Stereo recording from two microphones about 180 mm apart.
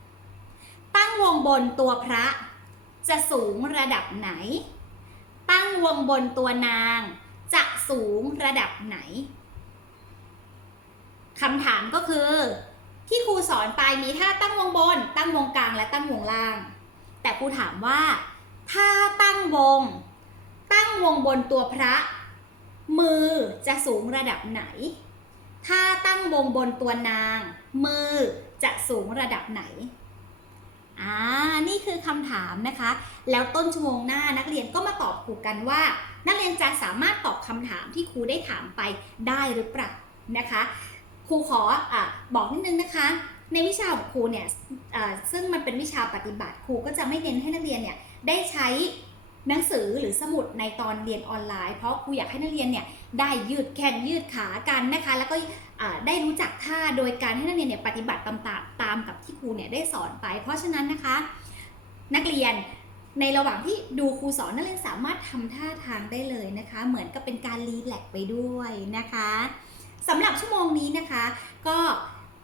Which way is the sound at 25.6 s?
15° right (ahead or behind).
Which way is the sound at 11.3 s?
15° right (ahead or behind).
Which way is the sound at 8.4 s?
10° right (ahead or behind).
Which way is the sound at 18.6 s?
15° right (ahead or behind).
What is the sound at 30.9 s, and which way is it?
A woman's voice, 15° right (ahead or behind).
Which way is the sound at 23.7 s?
15° right (ahead or behind).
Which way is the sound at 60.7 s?
15° right (ahead or behind).